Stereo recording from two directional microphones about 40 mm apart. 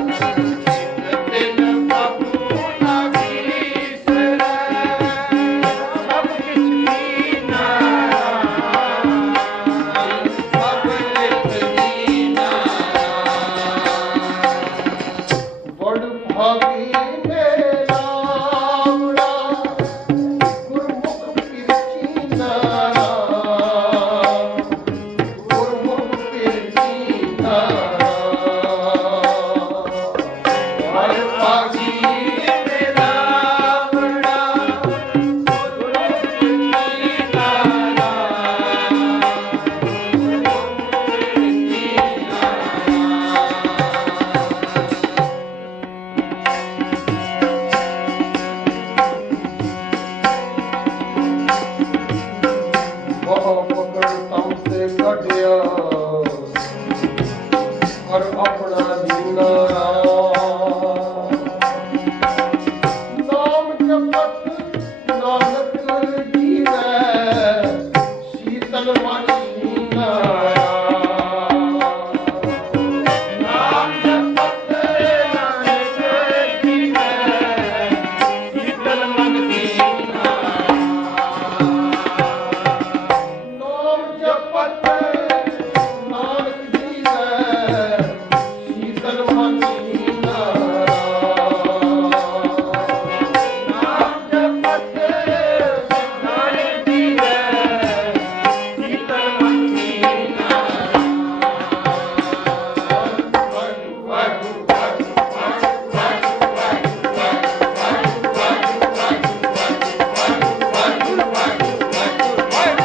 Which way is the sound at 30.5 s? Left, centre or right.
Centre.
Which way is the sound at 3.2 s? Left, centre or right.
Centre.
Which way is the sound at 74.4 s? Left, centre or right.
Left.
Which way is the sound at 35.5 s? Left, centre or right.
Left.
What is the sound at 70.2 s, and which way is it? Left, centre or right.
Tabla, centre.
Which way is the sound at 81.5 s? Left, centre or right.
Centre.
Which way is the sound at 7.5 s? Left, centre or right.
Left.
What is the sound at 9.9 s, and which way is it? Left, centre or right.
Music, centre.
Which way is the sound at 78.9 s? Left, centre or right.
Left.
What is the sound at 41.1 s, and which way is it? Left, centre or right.
Tabla, centre.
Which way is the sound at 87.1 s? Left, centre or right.
Left.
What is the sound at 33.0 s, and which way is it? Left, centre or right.
Music, left.